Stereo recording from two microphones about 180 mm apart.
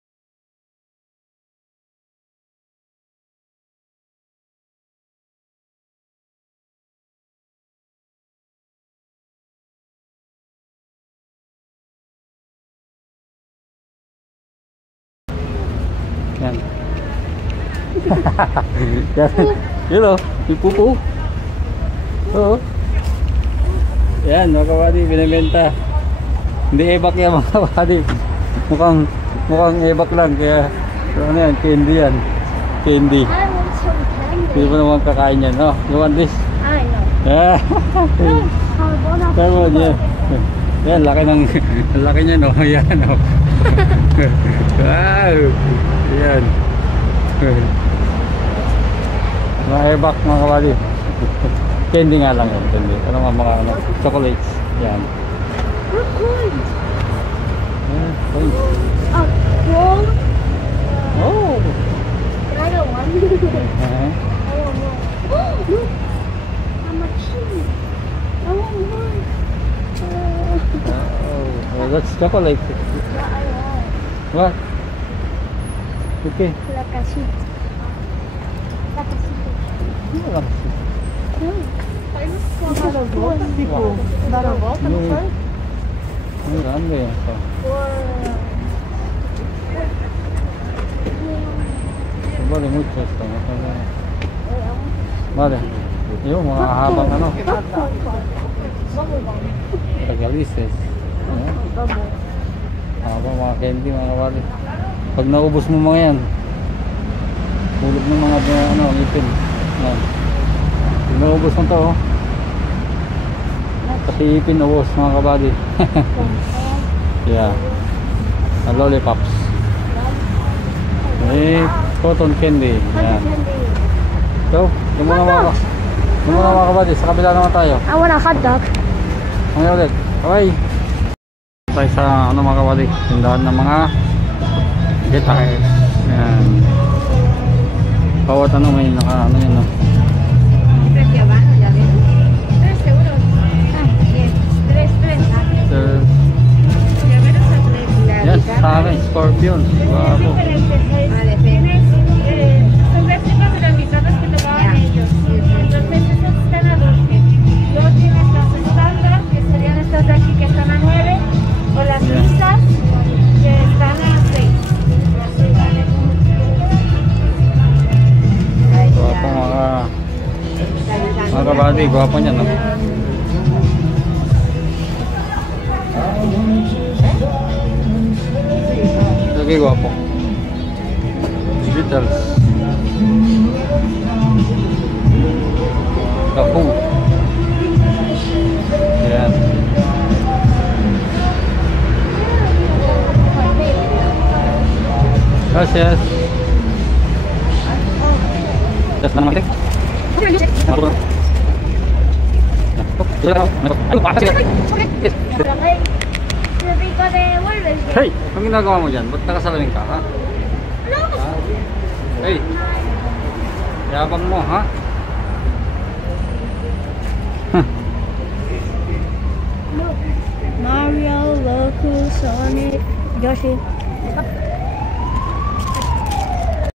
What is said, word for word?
Yan. Yun o, may pupo. Oo. Yan mga kabady, binibenta. Hindi ebak yan mga kabady. Mukhang, mukhang ebak lang. Kaya, ano yan, candy yan. Candy. Hindi mo naman kakain yan. Oh, you want this? I know. Come on, yan. Yan, laki ng, laki niya no. Yan o. Wow. Yan. Mga ebak mga kabady. Candy nga lang yan. Candy. Ano mga mga ano, chocolates. Yan. Coins. Yeah, coins. Oh, gold. Oh. I don't want it. Uh-huh. I don't want. Oh, look. I'm a cheese. I want one. Uh, oh, well, that's chocolate. What I want. What? Okay. La casita. La casita. No, la casita. Não. Dar a volta, tipo, dar a volta, não foi? Não grande essa. Vale muito esta, né? Vale. Eu mga habang ano? Tagalises. Habang mga candy mga wali. Pag naubos mo mga yan, hulog ng mga ano, ngipin. Yan. Pag naubos mo ito, oh. Kasi ipin ubos mga kabady. Yeah. A lollipops. Eh, cotton candy. Yan. So, yung muna mga yung muna mga kabady, sa kabila naman tayo. I want a hot dog. Ano ulit? Okay. Tayo sa ano mga kabady, tindahan ng mga guitars. Yan. Bawat ano may naka ano yun no. Yes, sa akin, scorpions. Wow. Mga kabady, guwapo niya no? Lagi guwapo Beatles Kapu yan gracias just na naman kita Hey, anong ginagawa mo dyan? Ba't nakasalamin ka, ha? Hey, yabang mo, ha? Mario, Goku, Sonic, Yoshi.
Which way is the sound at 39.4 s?
30° left (ahead or behind).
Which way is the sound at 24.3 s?
50° left (ahead or behind).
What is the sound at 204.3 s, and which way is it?
Speech, 60° left (ahead or behind).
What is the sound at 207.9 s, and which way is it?
Speech, 5° right (ahead or behind).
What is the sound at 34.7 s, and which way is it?
Speech, 30° left (ahead or behind).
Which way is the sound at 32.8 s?
30° left (ahead or behind).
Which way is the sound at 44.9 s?
65° left (ahead or behind).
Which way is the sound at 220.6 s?
35° left (ahead or behind).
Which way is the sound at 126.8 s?
25° left (ahead or behind).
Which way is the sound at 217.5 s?
5° right (ahead or behind).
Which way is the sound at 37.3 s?
35° left (ahead or behind).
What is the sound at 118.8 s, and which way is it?
Speech, 30° left (ahead or behind).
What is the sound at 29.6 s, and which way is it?
Speech, 20° left (ahead or behind).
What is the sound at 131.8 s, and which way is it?
Speech, 5° left (ahead or behind).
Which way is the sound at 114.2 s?
30° left (ahead or behind).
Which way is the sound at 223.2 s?
50° left (ahead or behind).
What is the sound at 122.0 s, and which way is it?
Speech, 40° left (ahead or behind).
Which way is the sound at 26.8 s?
40° left (ahead or behind).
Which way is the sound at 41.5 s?
65° left (ahead or behind).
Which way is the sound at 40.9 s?
35° left (ahead or behind).